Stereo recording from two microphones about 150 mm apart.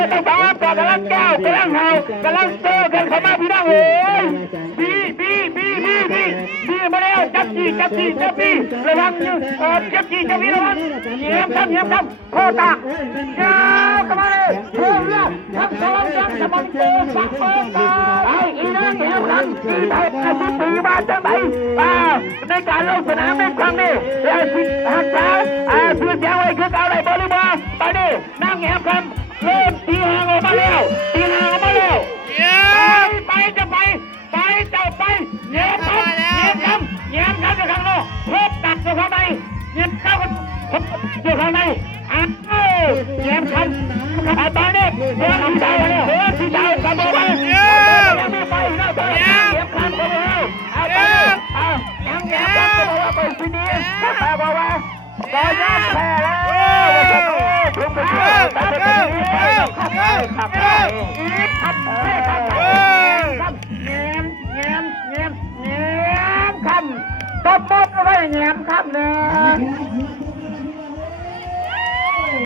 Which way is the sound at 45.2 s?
40° left (ahead or behind).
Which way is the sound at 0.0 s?
65° left (ahead or behind).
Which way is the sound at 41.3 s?
40° left (ahead or behind).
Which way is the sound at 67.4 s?
25° right (ahead or behind).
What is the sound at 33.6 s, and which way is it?
Speech, 50° left (ahead or behind).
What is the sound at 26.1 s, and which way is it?
Speech, 25° left (ahead or behind).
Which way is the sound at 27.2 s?
35° left (ahead or behind).